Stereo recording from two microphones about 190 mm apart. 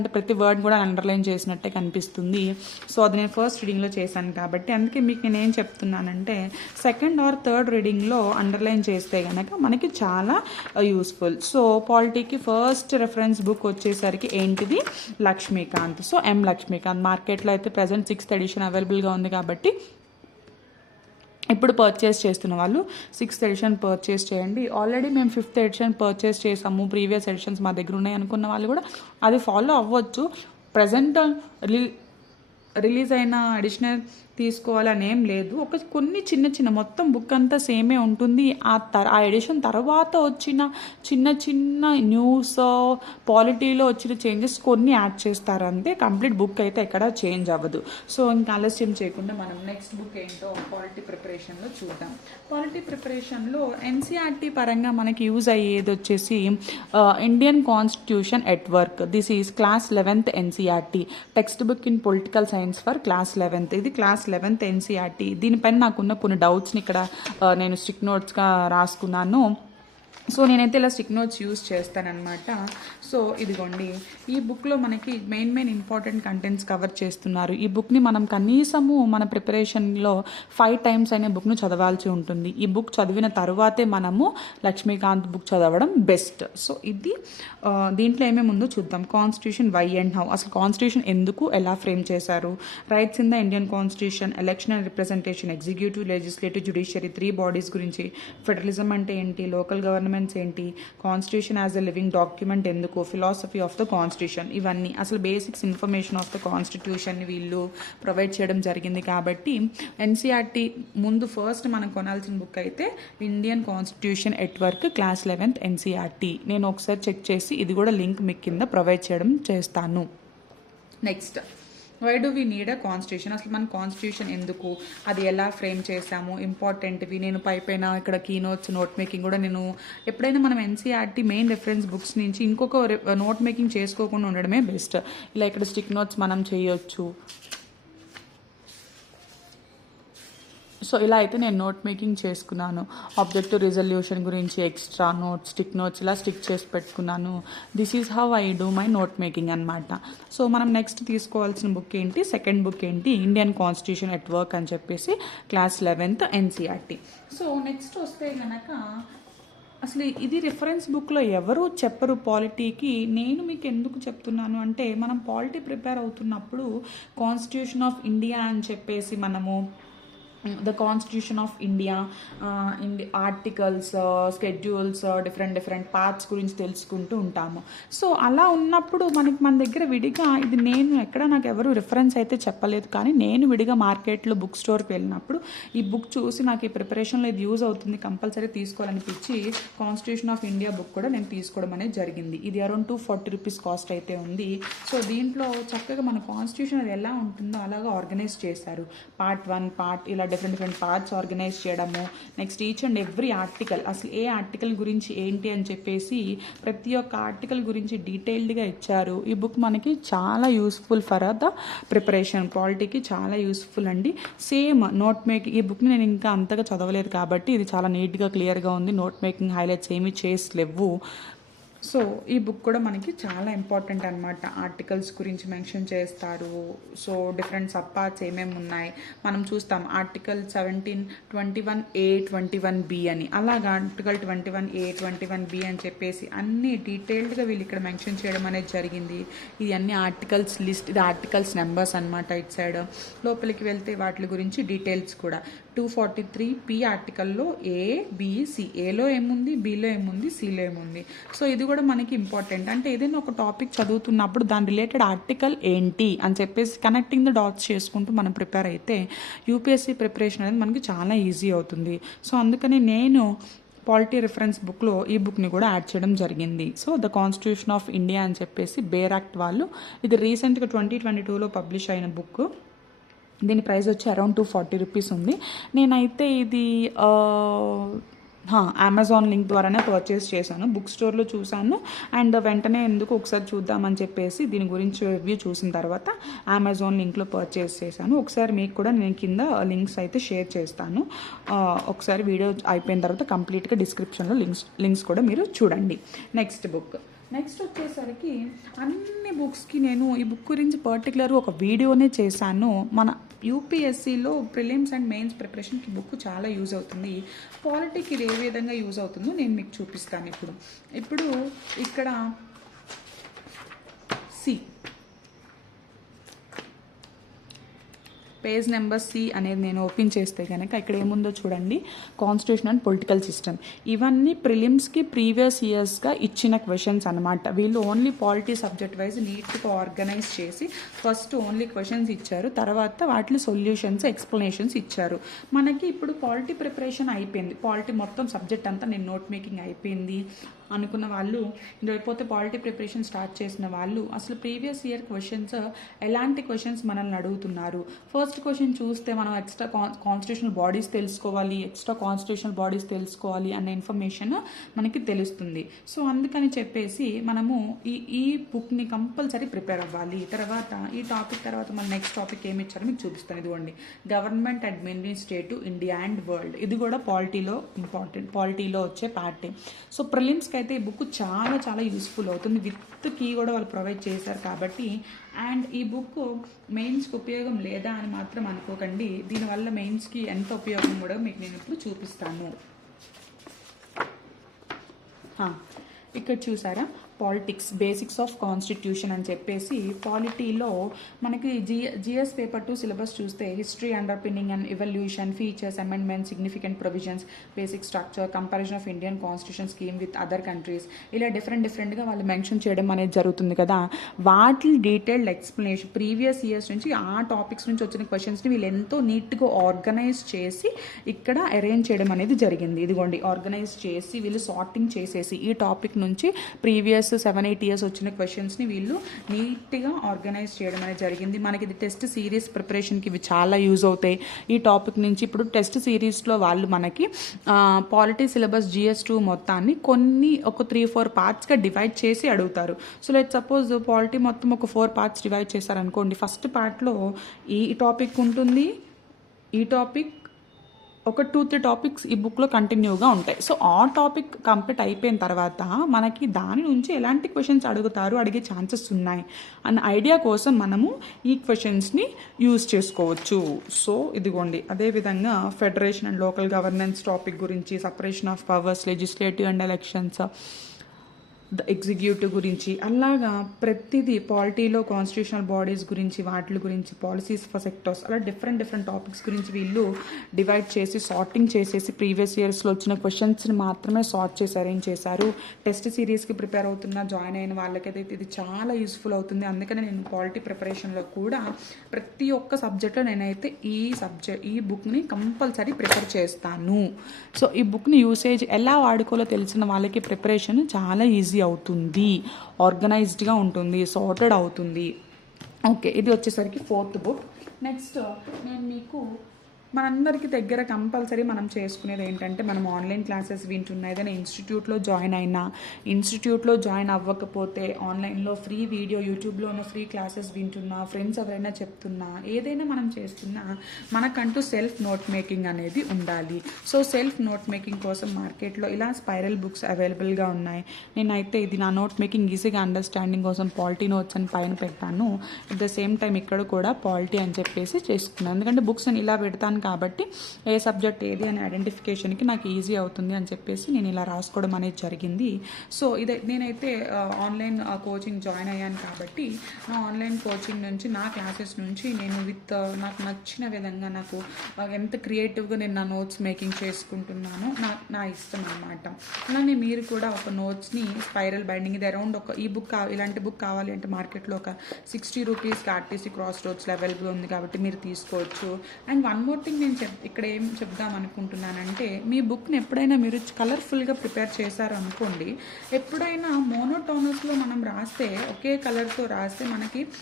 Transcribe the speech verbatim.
ప్రతి వర్డ్ కూడా అండర్లైన్ చేసినట్టే కనిపిస్తుంది. సో అది నేను ఫస్ట్ రీడింగ్లో చేశాను కాబట్టి అందుకే మీకు నేను ఏం చెప్తున్నానంటే సెకండ్ ఆర్ థర్డ్ రీడింగ్లో అండర్లైన్ చేస్తే కనుక మనకి చాలా useful. So పాలిటీకి first reference book వచ్చేసరికి ఏంటిది, లక్ష్మీకాంత్. సో ఎం లక్ష్మీకాంత్ మార్కెట్లో అయితే ప్రజెంట్ సిక్స్త్ ఎడిషన్ అవైలబుల్గా ఉంది కాబట్టి ఇప్పుడు పర్చేస్ చేస్తున్న వాళ్ళు సిక్స్త్ ఎడిషన్ పర్చేస్ చేయండి. ఆల్రెడీ మేము ఫిఫ్త్ ఎడిషన్ పర్చేస్ చేసాము, ప్రీవియస్ ఎడిషన్స్ మా దగ్గర ఉన్నాయి అనుకున్న వాళ్ళు కూడా అది ఫాలో అవ్వచ్చు. ప్రజెంట్ రిలీజ్ అయిన ఎడిషనల్ తీసుకోవాలని ఏం లేదు. ఒక కొన్ని చిన్న చిన్న మొత్తం బుక్ అంతా సేమే ఉంటుంది. ఆ తర ఆ ఎడిషన్ తర్వాత వచ్చిన చిన్న చిన్న న్యూస్ పాలిటీలో వచ్చిన చేంజెస్ కొన్ని యాడ్ చేస్తారు అంతే. కంప్లీట్ బుక్ అయితే ఎక్కడ చేంజ్ అవ్వదు. సో ఇంకా ఆలస్యం చేయకుండా మనం నెక్స్ట్ బుక్ ఏంటో పాలిటీ ప్రిపరేషన్లో చూద్దాం. పాలిటీ ప్రిపరేషన్లో ఎన్సీఆర్టీ పరంగా మనకి యూజ్ అయ్యేది వచ్చేసి Indian constitution at work. This is class eleventh NCERT text book in political science for class eleventh. ఇది క్లాస్ లెవెన్త్ ఎన్సీఆర్టీ. దీనిపైన నాకున్న కొన్ని డౌట్స్ని ఇక్కడ నేను స్టిక్ నోట్స్గా రాసుకున్నాను. సో నేనైతే ఇలా స్టిక్ నోట్స్ యూజ్ చేస్తానన్నమాట. సో ఇదిగోండి, ఈ బుక్లో మనకి main main important contents cover చేస్తున్నారు. ఈ బుక్ని మనం కనీసము మన ప్రిపరేషన్లో ఫైవ్ టైమ్స్ అనే బుక్ను చదవాల్సి ఉంటుంది. ఈ బుక్ చదివిన తర్వాతే మనము లక్ష్మీకాంత్ బుక్ చదవడం బెస్ట్. సో ఇది దీంట్లో ఏమేమి ఉందో చూద్దాం. కాన్స్టిట్యూషన్ వై అండ్ హౌ, అసలు కాన్స్టిట్యూషన్ ఎందుకు ఎలా ఫ్రేమ్ చేశారు, rights in the Indian constitution, election and representation, executive, legislative, judiciary, three bodies గురించి, ఫెడరలిజం అంటే ఏంటి, లోకల్ గవర్నమెంట్స్ ఏంటి, constitution as a living document ఎందుకు, ఫిలాసఫీ ఆఫ్ ద కాన్స్టిట్యూషన్, ఇవన్నీ అసలు basics information of the constitution వీళ్ళు provide చేయడం జరిగింది. కాబట్టి ఎన్సీఆర్టీ ముందు ఫస్ట్ మనం కొనాల్సిన బుక్ అయితే Indian constitution at work class eleventh NCERT. నేను ఒకసారి చెక్ చేసి ఇది కూడా లింక్ మీకు కింద ప్రొవైడ్ చేయడం చేస్తాను. Next, why do we need a constitution, అసలు మన కాన్స్టిట్యూషన్ ఎందుకు, అది ఎలా ఫ్రేమ్ చేసాము, ఇంపార్టెంట్వి. నేను పై పైన ఇక్కడ కీ నోట్స్ నోట్ మేకింగ్ కూడా నేను ఎప్పుడైనా మనం ఎన్సీఆర్టీ మెయిన్ రెఫరెన్స్ బుక్స్ నుంచి ఇంకొక నోట్ మేకింగ్ చేసుకోకుండా ఉండడమే బెస్ట్. ఇలా ఇక్కడ స్టిక్ నోట్స్ మనం చేయొచ్చు. సో ఇలా అయితే నేను నోట్ మేకింగ్ చేసుకున్నాను. ఆబ్జెక్టివ్ రిజల్యూషన్ గురించి ఎక్స్ట్రా నోట్స్, స్టిక్ నోట్స్ ఇలా స్టిక్ చేసి పెట్టుకున్నాను. This is how I do my note making అనమాట. సో మనం నెక్స్ట్ తీసుకోవాల్సిన బుక్ ఏంటి, సెకండ్ బుక్ ఏంటి, ఇండియన్ కాన్స్టిట్యూషన్ ఎట్ వర్క్ అని చెప్పేసి class eleventh NCERT. So next వస్తే కనుక అసలు ఇది రిఫరెన్స్ బుక్లో ఎవరు చెప్పరు పాలిటీకి. నేను మీకు ఎందుకు చెప్తున్నాను అంటే మనం పాలిటీ ప్రిపేర్ అవుతున్నప్పుడు కాన్స్టిట్యూషన్ ఆఫ్ ఇండియా అని చెప్పేసి మనము the constitution of India, indie articles, schedules, different different parts గురించి తెలుసుకుంటూ ఉంటాము. సో అలా ఉన్నప్పుడు మనకి మన దగ్గర విడిగా ఇది నేను ఎక్కడ నాకు ఎవరు రిఫరెన్స్ అయితే చెప్పలేదు, కానీ నేను విడిగా మార్కెట్లో బుక్ స్టోర్కి వెళ్ళినప్పుడు ఈ బుక్ చూసి నాకు ఈ ప్రిపరేషన్లో ఇది యూజ్ అవుతుంది compulsory తీసుకోవాలనిపించి constitution of India book కూడా నేను తీసుకోవడం అనేది జరిగింది. ఇది around two forty rupees cost అయితే ఉంది. సో దీంట్లో చక్కగా మన కాన్స్టిట్యూషన్ అది ఎలా ఉంటుందో అలాగా ఆర్గనైజ్ చేశారు. పార్ట్ వన్ పార్ట్ ఇలా డిఫరెంట్ డిఫరెంట్ పార్ట్స్ ఆర్గనైజ్ చేయడము. Next each and every article, అసలు ఏ ఆర్టికల్ గురించి ఏంటి అని చెప్పేసి ప్రతి ఒక్క ఆర్టికల్ గురించి డీటెయిల్డ్గా ఇచ్చారు. ఈ బుక్ మనకి చాలా యూస్ఫుల్ ఫర్ ద ప్రిపరేషన్, పాలిటీకి చాలా యూస్ఫుల్ అండి. సేమ్ నోట్ మేకింగ్, ఈ బుక్ని నేను ఇంకా అంతగా చదవలేదు కాబట్టి ఇది చాలా నీట్గా క్లియర్గా ఉంది. నోట్ మేకింగ్ హైలైట్స్ ఏమీ చేసలేవు. సో ఈ బుక్ కూడా మనకి చాలా ఇంపార్టెంట్ అనమాట. ఆర్టికల్స్ గురించి మెన్షన్ చేస్తారు. సో డిఫరెంట్ సబ్ పార్ట్స్ ఏమేమి ఉన్నాయి మనం చూస్తాం. ఆర్టికల్ సెవెంటీన్ ట్వంటీ వన్ ఏ ట్వంటీ వన్ బి అని, అలాగా ఆర్టికల్ ట్వంటీ వన్ ఏ ట్వంటీ వన్ బి అని చెప్పేసి అన్ని డీటెయిల్డ్గా వీళ్ళు ఇక్కడ మెన్షన్ చేయడం అనేది జరిగింది. ఇది అన్ని ఆర్టికల్స్ లిస్ట్, ఇది ఆర్టికల్స్ నెంబర్స్ అనమాట. ఇట్ సైడ్ లోపలికి వెళ్తే వాటి గురించి డీటెయిల్స్ కూడా టూ ఫార్టీ త్రీ పి ఆర్టికల్లో ఏ బిసి, ఏలో ఏముంది, బిలో ఏముంది, సిలో ఏముంది. సో ఇది కూడా మనకి ఇంపార్టెంట్. అంటే ఏదైనా ఒక టాపిక్ చదువుతున్నప్పుడు దాని రిలేటెడ్ ఆర్టికల్ ఏంటి అని చెప్పేసి కనెక్టింగ్ ద డాట్స్ చేసుకుంటూ మనం ప్రిపేర్ అయితే యూపీఎస్సీ ప్రిపరేషన్ అనేది మనకి చాలా ఈజీ అవుతుంది. సో అందుకని నేను పాలిటీ రిఫరెన్స్ బుక్లో ఈ బుక్ని కూడా యాడ్ చేయడం జరిగింది. So the constitution of India అని చెప్పేసి బేర్ యాక్ట్ వాళ్ళు, ఇది రీసెంట్గా ట్వంటీ ట్వంటీ టూలో పబ్లిష్ అయిన బుక్. దీని ప్రైస్ వచ్చి అరౌండ్ టూ ఫార్టీ రూపీస్ ఉంది. నేనైతే ఇది అమెజాన్ లింక్ ద్వారానే పర్చేస్ చేశాను. బుక్ స్టోర్లో చూశాను అండ్ వెంటనే ఎందుకు ఒకసారి చూద్దామని చెప్పేసి దీని గురించి రివ్యూ చూసిన తర్వాత అమెజాన్ లింక్లో పర్చేస్ చేశాను. ఒకసారి మీకు కూడా నేను కింద లింక్స్ అయితే షేర్ చేస్తాను. ఒకసారి వీడియో అయిపోయిన తర్వాత కంప్లీట్గా డిస్క్రిప్షన్లో లింక్స్ లింక్స్ కూడా మీరు చూడండి. నెక్స్ట్ బుక్ నెక్స్ట్ వచ్చేసరికి అన్ని బుక్స్కి నేను ఈ బుక్ గురించి పర్టికులర్గా ఒక వీడియోనే చేశాను. మన యూపీఎస్సీలో ప్రిలిమ్స్ అండ్ మెయిన్స్ ప్రిపరేషన్కి బుక్ చాలా యూజ్ అవుతుంది. పాలిటీకి ఇది ఏ విధంగా యూజ్ అవుతుందో నేను మీకు చూపిస్తాను. ఇప్పుడు ఇప్పుడు ఇక్కడ సి పేజ్ నెంబర్ సి అనేది నేను ఓపెన్ చేస్తే కనుక ఇక్కడ ఏముందో చూడండి, కాన్స్టిట్యూషన్ అండ్ పొలిటికల్ సిస్టమ్. ఇవన్నీ ప్రిలిమ్స్కి ప్రీవియస్ ఇయర్స్గా ఇచ్చిన క్వశ్చన్స్ అనమాట. వీళ్ళు ఓన్లీ పాలిటీ సబ్జెక్ట్ వైజ్ నీట్గా ఆర్గనైజ్ చేసి ఫస్ట్ ఓన్లీ క్వశ్చన్స్ ఇచ్చారు, తర్వాత వాటిలో సొల్యూషన్స్ ఎక్స్ప్లెనేషన్స్ ఇచ్చారు. మనకి ఇప్పుడు పాలిటీ ప్రిపరేషన్ అయిపోయింది, పాలిటీ మొత్తం సబ్జెక్ట్ అంతా నేను నోట్ మేకింగ్ అయిపోయింది అనుకున్న వాళ్ళు, లేకపోతే పాలిటీ ప్రిపరేషన్ స్టార్ట్ చేసిన వాళ్ళు అసలు ప్రీవియస్ ఇయర్ క్వశ్చన్స్ ఎలాంటి క్వశ్చన్స్ మనల్ని అడుగుతున్నారు. ఫస్ట్ క్వశ్చన్ చూస్తే మనం ఎక్స్ట్రా కాన్స్టిట్యూషనల్ బాడీస్ తెలుసుకోవాలి, ఎక్స్ట్రా కాన్స్టిట్యూషనల్ బాడీస్ తెలుసుకోవాలి అనే ఇన్ఫర్మేషన్ మనకి తెలుస్తుంది. సో అందుకని చెప్పేసి మనము ఈ ఈ బుక్ని కంపల్సరీ ప్రిపేర్ అవ్వాలి. తర్వాత ఈ టాపిక్ తర్వాత మన నెక్స్ట్ టాపిక్ ఏమి ఇచ్చారో మీకు చూపిస్తాను. ఇదిగోండి, government administrative India and world. ఇది కూడా పాలిటీలో ఇంపార్టెంట్, పాలిటీలో వచ్చే పార్టీ. సో ప్రిలిమ్స్కి అయితే ఈ బుక్ చాలా చాలా యూస్ఫుల్ అవుతుంది. విత్ కీ కూడా వాళ్ళు ప్రొవైడ్ చేశారు కాబట్టి. అండ్ ఈ బుక్ మెయిన్స్కి ఉపయోగం లేదా అని మాత్రం అనుకోకండి, దీనివల్ల మెయిన్స్కి ఎంత ఉపయోగం కూడా మీకు నేను ఇప్పుడు చూపిస్తాను. ఇక్కడ చూసారా, పాలిటిక్స్ బేసిక్స్ ఆఫ్ కాన్స్టిట్యూషన్ అని చెప్పేసి పాలిటీలో మనకి G GS paper two syllabus చూస్తే history, అండర్పిన్నింగ్ and evolution, features, amendment, significant provisions, basic structure, comparison of Indian constitution scheme with other countries, ఇలా డిఫరెంట్ డిఫరెంట్గా వాళ్ళు మెన్షన్ చేయడం అనేది జరుగుతుంది కదా. వాటి డీటెయిల్డ్ ఎక్స్ప్లెనేషన్ ప్రీవియస్ ఇయర్స్ నుంచి ఆ టాపిక్స్ నుంచి వచ్చిన క్వశ్చన్స్ని వీళ్ళు ఎంతో నీట్గా ఆర్గనైజ్ చేసి ఇక్కడ అరేంజ్ చేయడం అనేది జరిగింది. ఇదిగోండి, ఆర్గనైజ్ చేసి వీళ్ళు సార్టింగ్ చేసేసి ఈ టాపిక్ నుంచి ప్రీవియస్ సెవెన్ ఎయిట్ ఇయర్స్ వచ్చిన క్వశ్చన్స్ని వీళ్ళు నీట్గా ఆర్గనైజ్ చేయడం అనేది జరిగింది. మనకి ఇది టెస్ట్ సిరీస్ ప్రిపరేషన్కి ఇవి చాలా యూజ్ అవుతాయి. ఈ టాపిక్ నుంచి ఇప్పుడు టెస్ట్ సిరీస్లో వాళ్ళు మనకి పాలిటీ సిలబస్ జిఎస్ టూ మొత్తాన్ని కొన్ని ఒక త్రీ ఫోర్ పార్ట్స్గా డివైడ్ చేసి అడుగుతారు. సో లెట్ సపోజ్ పాలిటీ మొత్తం ఒక ఫోర్ పార్ట్స్ డివైడ్ చేశారనుకోండి. ఫస్ట్ పార్ట్లో ఈ టాపిక్ ఉంటుంది, ఈ టాపిక్ ఒక టూ త్రీ టాపిక్స్ ఈ బుక్లో కంటిన్యూగా ఉంటాయి. సో ఆ టాపిక్ కంప్లీట్ అయిపోయిన తర్వాత మనకి దాని నుంచి ఎలాంటి క్వశ్చన్స్ అడుగుతారు, అడిగే ఛాన్సెస్ ఉన్నాయి అన్న ఐడియా కోసం మనము ఈ క్వశ్చన్స్ని యూజ్ చేసుకోవచ్చు. సో ఇదిగోండి, అదేవిధంగా federation and local governance topic గురించి, separation of powers, legislative and elections, the executive గురించి, అలాగా ప్రతిదీ పాలిటీలో కాన్స్టిట్యూషనల్ బాడీస్ గురించి, వాటి గురించి, పాలసీస్ ఫర్ సెక్టర్స్, అలా డిఫరెంట్ డిఫరెంట్ టాపిక్స్ గురించి వీళ్ళు డివైడ్ చేసి సార్టింగ్ చేసేసి ప్రీవియస్ ఇయర్స్లో వచ్చిన క్వశ్చన్స్ని మాత్రమే సార్ట్ చేసి అరేంజ్ చేశారు. టెస్ట్ సిరీస్కి ప్రిపేర్ అవుతున్న జాయిన్ అయిన వాళ్ళకైతే ఇది చాలా యూస్ఫుల్ అవుతుంది. అందుకని నేను పాలిటీ ప్రిపరేషన్లో కూడా ప్రతి ఒక్క సబ్జెక్ట్లో నేనైతే ఈ సబ్జెక్ట్ ఈ బుక్ని కంపల్సరీ ప్రిపేర్ చేస్తాను. సో ఈ బుక్ని యూసేజ్ ఎలా వాడుకోవాలో తెలిసిన వాళ్ళకి ప్రిపరేషన్ చాలా ఈజీ అవుతుంది, ఆర్గనైజ్డ్గా ఉంటుంది, సార్టెడ్ అవుతుంది. ఓకే, ఇది వచ్చేసరికి ఫోర్త్ బుక్. నెక్స్ట్ నేను మీకు మనందరికీ దగ్గర కంపల్సరీ మనం చేసుకునేది ఏంటంటే, మనం ఆన్లైన్ క్లాసెస్ వింటున్నా, ఏదైనా ఇన్స్టిట్యూట్లో జాయిన్ అయినా, ఇన్స్టిట్యూట్లో జాయిన్ అవ్వకపోతే ఆన్లైన్లో ఫ్రీ వీడియో యూట్యూబ్లో ఉన్న ఫ్రీ క్లాసెస్ వింటున్నా, ఫ్రెండ్స్ ఎవరైనా చెప్తున్నా, ఏదైనా మనం చేస్తున్నా మనకంటూ సెల్ఫ్ నోట్ మేకింగ్ అనేది ఉండాలి. సో సెల్ఫ్ నోట్ మేకింగ్ కోసం మార్కెట్లో ఇలా స్పైరల్ బుక్స్ అవైలబుల్గా ఉన్నాయి. నేనైతే ఇది నా నోట్ మేకింగ్ ఈజీగా అండర్స్టాండింగ్ కోసం పాలిటీ నోట్స్ అని పైన పెట్టాను. అట్ ద సేమ్ టైం ఇక్కడ కూడా పాలిటీ అని చెప్పేసి చేసుకున్నాను, ఎందుకంటే బుక్స్ అని ఇలా పెడతాను కాబట్టి ఏ సబ్జెక్ట్ ఏది అని ఐడెంటిఫికేషన్కి నాకు ఈజీ అవుతుంది అని చెప్పేసి నేను ఇలా రాసుకోవడం అనేది జరిగింది. సో ఇదే నేనైతే ఆన్లైన్ కోచింగ్ జాయిన్ అయ్యాను కాబట్టి నా ఆన్లైన్ కోచింగ్ నుంచి, నా క్లాసెస్ నుంచి నేను విత్ నాకు నచ్చిన విధంగా నాకు ఎంత క్రియేటివ్గా నేను నా నోట్స్ మేకింగ్ చేసుకుంటున్నానో నా నా ఇష్టం అనమాట. అలానే మీరు కూడా ఒక నోట్స్ని స్పైరల్ బైండింగ్, ఇది అరౌండ్ ఒక ఈ బుక్ ఇలాంటి బుక్ కావాలి అంటే మార్కెట్లో ఒక సిక్స్టీ రూపీస్కి ఆర్టీసీ క్రాస్ రోడ్స్లో అవైలబుల్ ఉంది కాబట్టి మీరు తీసుకోవచ్చు. అండ్ వన్ మోర్ థింగ్ నేను చెప్ ఇక్కడ ఏం చెప్దాం అనుకుంటున్నానంటే, మీ బుక్ని ఎప్పుడైనా మీరు కలర్ఫుల్గా ప్రిపేర్ చేశారనుకోండి, ఎప్పుడైనా మోనోటోనస్లో మనం రాస్తే, ఒకే కలర్తో రాస్తే మనకి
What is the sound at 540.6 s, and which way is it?
Speech, 55° left (ahead or behind).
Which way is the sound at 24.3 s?
15° left (ahead or behind).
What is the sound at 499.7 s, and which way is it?
A woman's voice, 55° left (ahead or behind).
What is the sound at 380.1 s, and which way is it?
A woman's voice, 45° left (ahead or behind).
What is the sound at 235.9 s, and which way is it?
A woman's voice, 50° left (ahead or behind).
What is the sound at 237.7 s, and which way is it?
Speech, 50° left (ahead or behind).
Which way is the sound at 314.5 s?
55° left (ahead or behind).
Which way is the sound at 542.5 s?
55° left (ahead or behind).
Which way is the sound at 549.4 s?
55° left (ahead or behind).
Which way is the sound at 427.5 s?
50° left (ahead or behind).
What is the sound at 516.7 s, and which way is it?
A woman's voice, 50° left (ahead or behind).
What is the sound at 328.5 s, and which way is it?
Speech, 45° left (ahead or behind).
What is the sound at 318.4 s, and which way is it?
A woman's voice, 55° left (ahead or behind).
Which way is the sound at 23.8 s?
40° left (ahead or behind).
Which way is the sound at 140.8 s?
25° left (ahead or behind).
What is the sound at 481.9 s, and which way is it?
Speech, 55° left (ahead or behind).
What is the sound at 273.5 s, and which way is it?
A woman's voice, 30° left (ahead or behind).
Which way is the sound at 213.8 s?
40° left (ahead or behind).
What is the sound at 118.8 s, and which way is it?
A woman's voice, 40° left (ahead or behind).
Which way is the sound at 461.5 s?
35° left (ahead or behind).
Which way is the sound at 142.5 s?
20° left (ahead or behind).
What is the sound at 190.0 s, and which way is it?
Speech, 50° left (ahead or behind).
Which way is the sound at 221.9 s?
50° left (ahead or behind).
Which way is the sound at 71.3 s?
55° left (ahead or behind).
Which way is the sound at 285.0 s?
35° left (ahead or behind).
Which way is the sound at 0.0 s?
30° left (ahead or behind).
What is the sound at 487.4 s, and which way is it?
Speech, 40° left (ahead or behind).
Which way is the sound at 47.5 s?
30° left (ahead or behind).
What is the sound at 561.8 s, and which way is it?
Speech, 55° left (ahead or behind).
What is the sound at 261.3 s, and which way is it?
A woman's voice, 40° left (ahead or behind).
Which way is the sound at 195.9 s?
45° left (ahead or behind).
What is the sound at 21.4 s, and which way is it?
A woman's voice, 35° left (ahead or behind).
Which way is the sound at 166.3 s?
40° left (ahead or behind).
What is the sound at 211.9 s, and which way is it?
Speech, 40° left (ahead or behind).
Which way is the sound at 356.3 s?
45° left (ahead or behind).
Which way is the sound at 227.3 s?
55° left (ahead or behind).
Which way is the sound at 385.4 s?
40° left (ahead or behind).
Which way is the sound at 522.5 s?
35° left (ahead or behind).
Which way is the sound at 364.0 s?
45° left (ahead or behind).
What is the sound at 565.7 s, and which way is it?
Speech, 55° left (ahead or behind).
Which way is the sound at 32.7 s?
45° left (ahead or behind).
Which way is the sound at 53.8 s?
55° left (ahead or behind).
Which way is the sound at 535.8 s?
55° left (ahead or behind).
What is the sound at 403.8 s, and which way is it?
A woman's voice, 35° left (ahead or behind).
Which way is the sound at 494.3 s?
45° left (ahead or behind).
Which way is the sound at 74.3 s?
55° left (ahead or behind).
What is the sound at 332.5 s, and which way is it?
Speech, 45° left (ahead or behind).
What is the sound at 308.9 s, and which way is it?
A woman's voice, 55° left (ahead or behind).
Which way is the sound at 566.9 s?
50° left (ahead or behind).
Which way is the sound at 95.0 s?
40° left (ahead or behind).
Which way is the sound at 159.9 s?
45° left (ahead or behind).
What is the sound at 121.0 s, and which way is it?
A woman's voice, 55° left (ahead or behind).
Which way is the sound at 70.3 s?
35° left (ahead or behind).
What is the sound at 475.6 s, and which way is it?
Speech, 35° left (ahead or behind).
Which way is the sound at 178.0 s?
45° left (ahead or behind).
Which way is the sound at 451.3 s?
40° left (ahead or behind).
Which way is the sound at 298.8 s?
60° left (ahead or behind).